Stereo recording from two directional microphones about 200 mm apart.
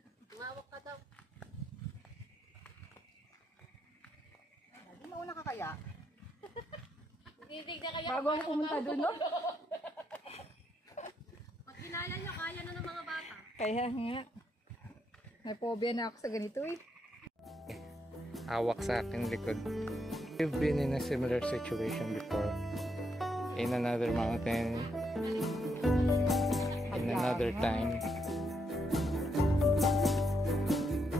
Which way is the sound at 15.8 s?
20° left (ahead or behind).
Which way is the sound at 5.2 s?
15° left (ahead or behind).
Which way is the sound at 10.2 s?
30° left (ahead or behind).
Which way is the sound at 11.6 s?
15° left (ahead or behind).